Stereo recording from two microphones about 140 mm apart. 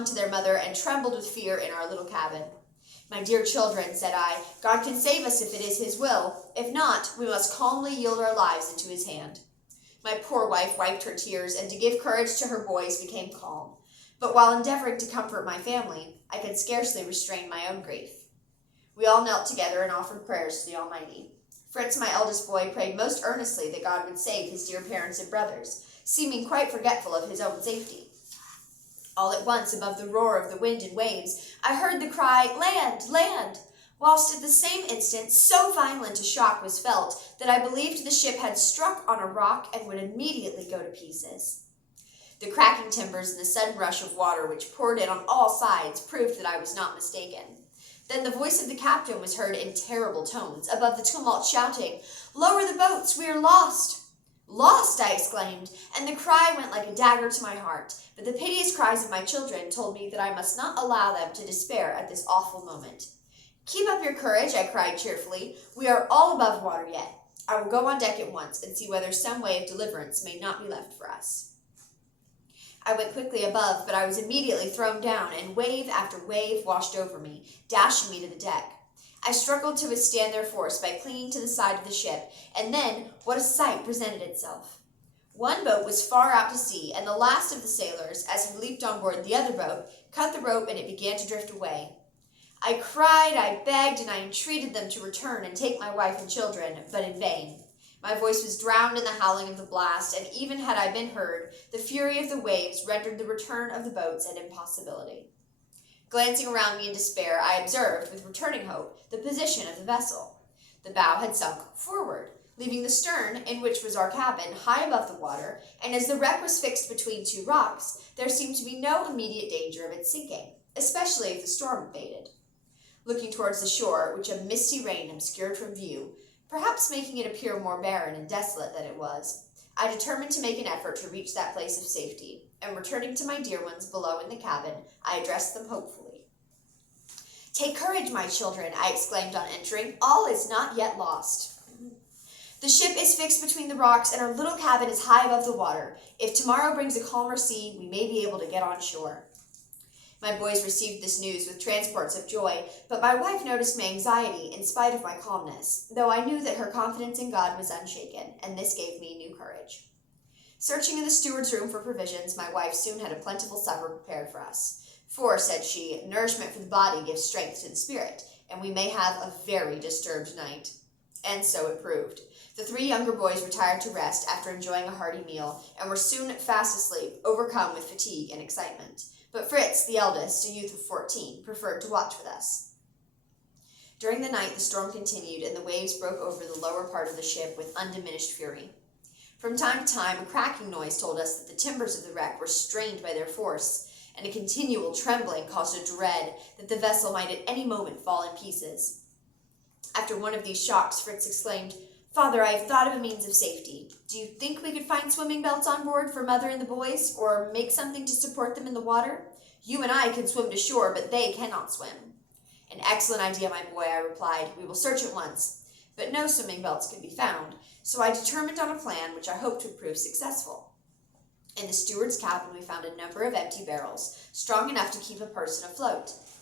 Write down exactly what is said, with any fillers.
to their mother and trembled with fear in our little cabin. "My dear children," said I, "God can save us if it is his will. If not, we must calmly yield our lives into his hand." My poor wife wiped her tears, and to give courage to her boys became calm. But while endeavoring to comfort my family, I could scarcely restrain my own grief. We all knelt together and offered prayers to the Almighty. Fritz, my eldest boy, prayed most earnestly that God would save his dear parents and brothers, seeming quite forgetful of his own safety. All at once, above the roar of the wind and waves, I heard the cry, "Land! Land!" whilst at the same instant so violent a shock was felt that I believed the ship had struck on a rock and would immediately go to pieces. The cracking timbers and the sudden rush of water which poured in on all sides proved that I was not mistaken. Then the voice of the captain was heard in terrible tones, above the tumult, shouting, "Lower the boats, we are lost!" "Lost!" I exclaimed, and the cry went like a dagger to my heart, but the piteous cries of my children told me that I must not allow them to despair at this awful moment. "Keep up your courage," I cried cheerfully. "We are all above water yet. I will go on deck at once and see whether some way of deliverance may not be left for us." I went quickly above, but I was immediately thrown down, and wave after wave washed over me, dashing me to the deck. I struggled to withstand their force by clinging to the side of the ship, and then what a sight presented itself. One boat was far out to sea, and the last of the sailors, as he leaped on board the other boat, cut the rope and it began to drift away. I cried, I begged, and I entreated them to return and take my wife and children, but in vain. My voice was drowned in the howling of the blast, and even had I been heard, the fury of the waves rendered the return of the boats an impossibility. Glancing around me in despair, I observed, with returning hope, the position of the vessel. The bow had sunk forward, leaving the stern, in which was our cabin, high above the water, and as the wreck was fixed between two rocks, there seemed to be no immediate danger of its sinking, especially if the storm abated. Looking towards the shore, which a misty rain obscured from view, perhaps making it appear more barren and desolate than it was, I determined to make an effort to reach that place of safety, and returning to my dear ones below in the cabin, I addressed them hopefully. "Take courage, my children," I exclaimed on entering. "All is not yet lost. The ship is fixed between the rocks, and our little cabin is high above the water. If tomorrow brings a calmer sea, we may be able to get on shore." My boys received this news with transports of joy, but my wife noticed my anxiety in spite of my calmness, though I knew that her confidence in God was unshaken, and this gave me new courage. Searching in the steward's room for provisions, my wife soon had a plentiful supper prepared for us. "For," said she, "nourishment for the body gives strength to the spirit, and we may have a very disturbed night." And so it proved. The three younger boys retired to rest after enjoying a hearty meal, and were soon fast asleep, overcome with fatigue and excitement. But Fritz, the eldest, a youth of fourteen, preferred to watch with us. During the night the storm continued, and the waves broke over the lower part of the ship with undiminished fury. From time to time a cracking noise told us that the timbers of the wreck were strained by their force, and a continual trembling caused a dread that the vessel might at any moment fall in pieces. After one of these shocks, Fritz exclaimed, "Father, I have thought of a means of safety. Do you think we could find swimming belts on board for Mother and the boys, or make something to support them in the water? You and I can swim to shore, but they cannot swim." "An excellent idea, my boy," I replied. "We will search at once." But no swimming belts could be found, so I determined on a plan which I hoped would prove successful. In the steward's cabin we found a number of empty barrels, strong enough to keep a person afloat.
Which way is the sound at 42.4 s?
35° right (ahead or behind).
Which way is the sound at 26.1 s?
30° right (ahead or behind).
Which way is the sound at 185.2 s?
30° right (ahead or behind).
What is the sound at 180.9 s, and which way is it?
A woman's voice, 5° right (ahead or behind).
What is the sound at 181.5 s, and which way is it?
Speech, 15° right (ahead or behind).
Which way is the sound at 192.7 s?
30° right (ahead or behind).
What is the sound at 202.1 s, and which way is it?
A woman's voice, 35° right (ahead or behind).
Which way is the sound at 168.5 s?
35° right (ahead or behind).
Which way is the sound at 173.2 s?
30° right (ahead or behind).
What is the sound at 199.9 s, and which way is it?
A woman's voice, 35° right (ahead or behind).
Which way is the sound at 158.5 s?
35° right (ahead or behind).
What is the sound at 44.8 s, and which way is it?
Speech, 10° right (ahead or behind).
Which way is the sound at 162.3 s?
30° right (ahead or behind).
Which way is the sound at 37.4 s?
35° right (ahead or behind).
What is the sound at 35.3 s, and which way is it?
A woman's voice, 35° right (ahead or behind).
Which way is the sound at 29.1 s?
30° right (ahead or behind).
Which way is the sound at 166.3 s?
35° right (ahead or behind).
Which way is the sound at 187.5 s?
35° right (ahead or behind).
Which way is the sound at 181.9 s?
30° right (ahead or behind).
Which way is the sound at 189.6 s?
35° right (ahead or behind).